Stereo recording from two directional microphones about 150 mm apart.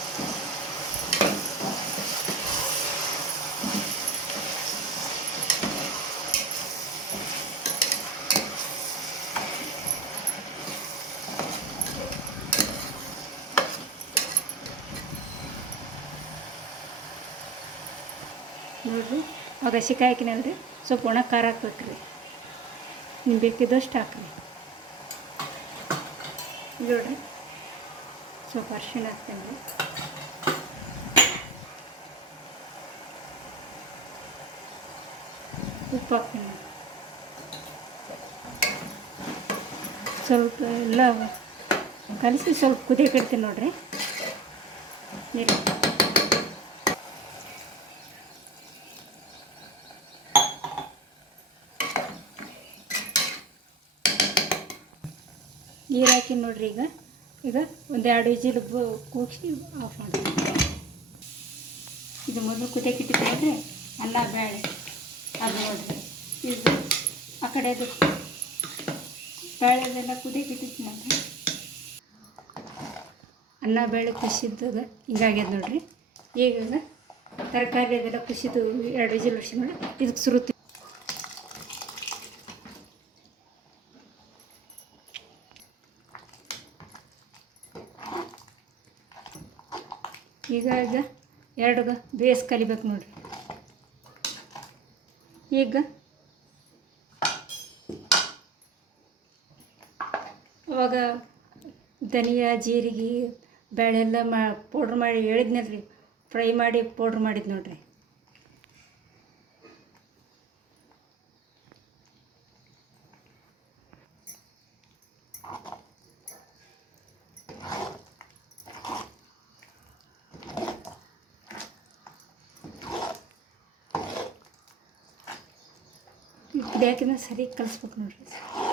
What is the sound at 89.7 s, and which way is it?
Dog, 30° left (ahead or behind).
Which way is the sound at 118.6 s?
25° left (ahead or behind).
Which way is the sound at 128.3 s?
30° left (ahead or behind).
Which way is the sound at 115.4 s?
35° left (ahead or behind).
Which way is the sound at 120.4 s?
30° left (ahead or behind).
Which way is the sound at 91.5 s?
60° right (ahead or behind).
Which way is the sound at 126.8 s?
65° right (ahead or behind).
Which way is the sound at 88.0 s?
30° left (ahead or behind).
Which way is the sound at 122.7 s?
30° left (ahead or behind).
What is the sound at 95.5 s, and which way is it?
Speech, 90° right.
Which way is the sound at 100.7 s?
75° right (ahead or behind).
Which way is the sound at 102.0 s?
65° right (ahead or behind).